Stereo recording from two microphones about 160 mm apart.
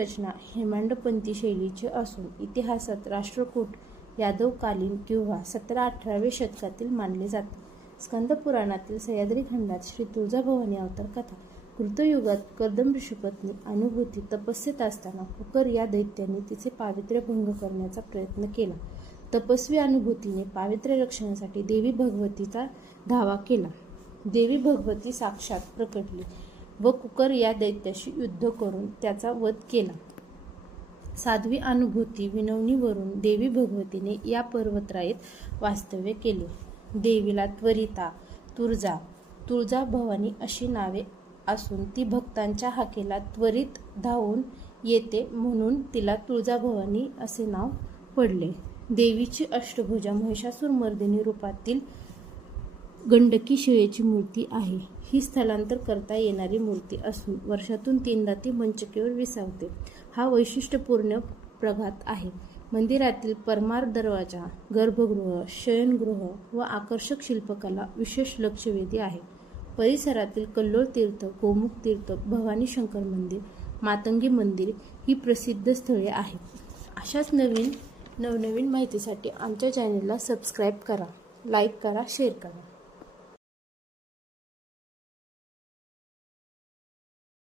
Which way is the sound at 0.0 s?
15° right (ahead or behind).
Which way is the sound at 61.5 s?
20° right (ahead or behind).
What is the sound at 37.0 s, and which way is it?
A woman's voice, 10° right (ahead or behind).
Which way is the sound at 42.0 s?
15° right (ahead or behind).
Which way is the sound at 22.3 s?
15° right (ahead or behind).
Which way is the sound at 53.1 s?
30° right (ahead or behind).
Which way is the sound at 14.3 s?
15° right (ahead or behind).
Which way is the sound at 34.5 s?
10° right (ahead or behind).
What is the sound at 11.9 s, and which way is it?
A woman's voice, 15° right (ahead or behind).